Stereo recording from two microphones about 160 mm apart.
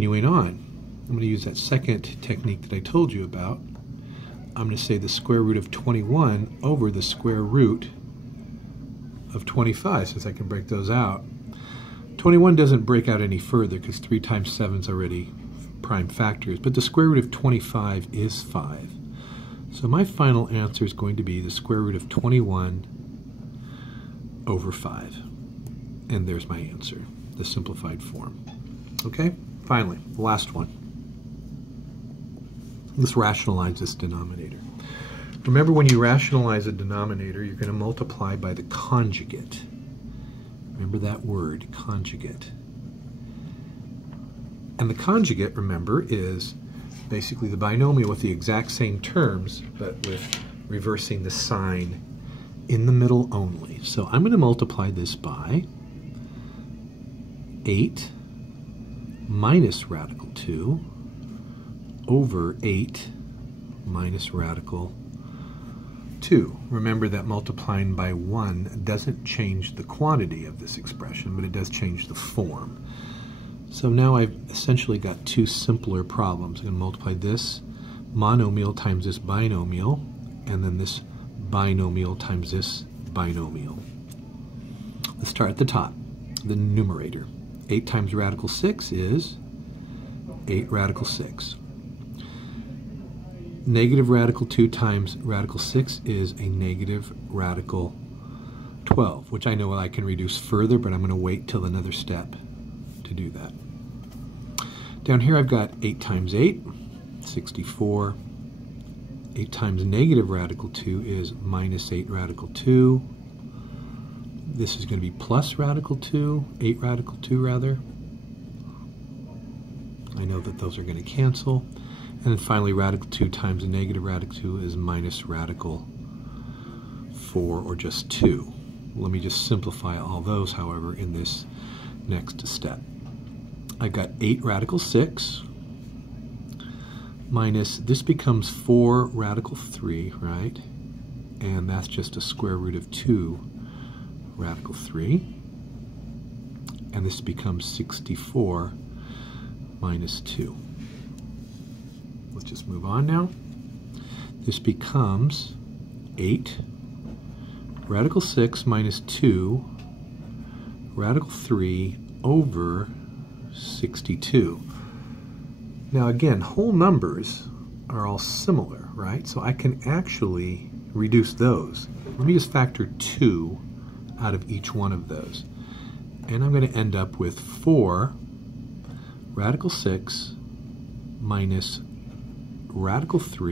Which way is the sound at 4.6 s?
45° right (ahead or behind).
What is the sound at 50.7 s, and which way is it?
Speech, 20° right (ahead or behind).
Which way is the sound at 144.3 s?
30° right (ahead or behind).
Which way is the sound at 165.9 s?
15° right (ahead or behind).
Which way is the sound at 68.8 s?
15° right (ahead or behind).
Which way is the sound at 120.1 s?
35° right (ahead or behind).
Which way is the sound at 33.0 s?
25° right (ahead or behind).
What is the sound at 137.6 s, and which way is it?
Speech, 30° right (ahead or behind).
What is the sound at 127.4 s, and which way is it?
Speech, 35° right (ahead or behind).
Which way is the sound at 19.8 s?
35° right (ahead or behind).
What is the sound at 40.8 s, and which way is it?
Speech, 30° right (ahead or behind).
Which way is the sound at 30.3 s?
30° right (ahead or behind).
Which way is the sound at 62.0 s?
30° right (ahead or behind).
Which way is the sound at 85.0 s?
40° right (ahead or behind).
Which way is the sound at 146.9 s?
35° right (ahead or behind).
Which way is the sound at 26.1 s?
35° right (ahead or behind).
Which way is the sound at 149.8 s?
30° right (ahead or behind).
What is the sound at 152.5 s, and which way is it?
Speech, 30° right (ahead or behind).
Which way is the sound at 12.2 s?
30° right (ahead or behind).